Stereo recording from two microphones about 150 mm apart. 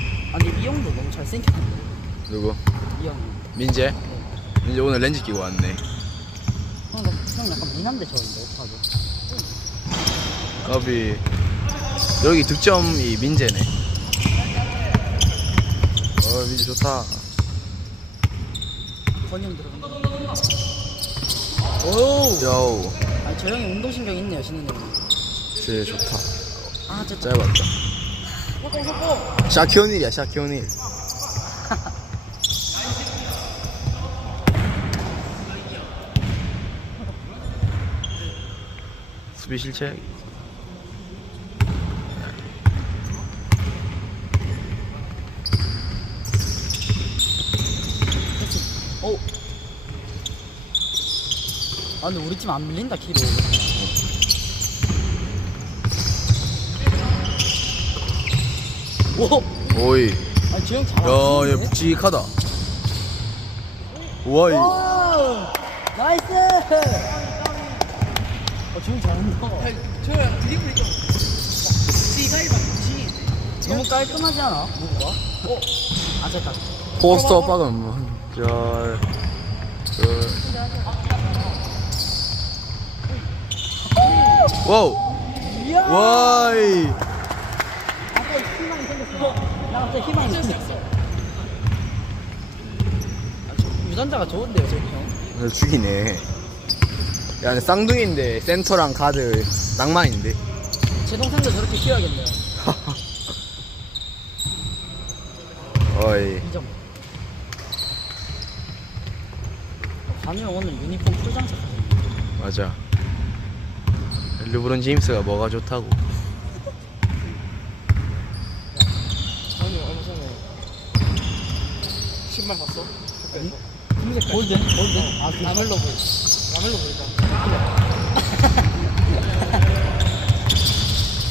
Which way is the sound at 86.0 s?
10° left (ahead or behind).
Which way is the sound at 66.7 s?
35° left (ahead or behind).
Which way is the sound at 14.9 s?
5° left (ahead or behind).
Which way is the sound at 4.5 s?
Centre (ahead or behind).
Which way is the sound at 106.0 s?
15° right (ahead or behind).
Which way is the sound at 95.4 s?
25° right (ahead or behind).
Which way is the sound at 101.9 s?
30° left (ahead or behind).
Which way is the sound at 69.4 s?
65° left (ahead or behind).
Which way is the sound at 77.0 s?
35° right (ahead or behind).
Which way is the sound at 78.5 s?
15° right (ahead or behind).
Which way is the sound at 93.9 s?
35° left (ahead or behind).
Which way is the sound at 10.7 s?
10° left (ahead or behind).